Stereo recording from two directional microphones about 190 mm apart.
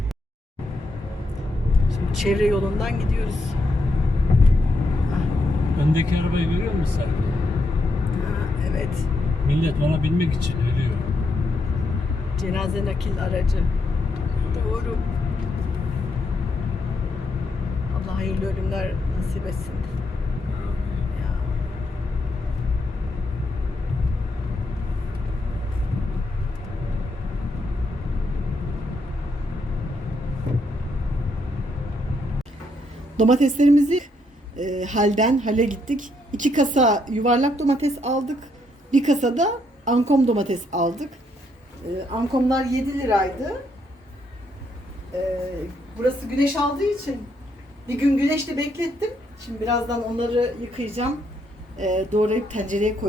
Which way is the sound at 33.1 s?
40° right (ahead or behind).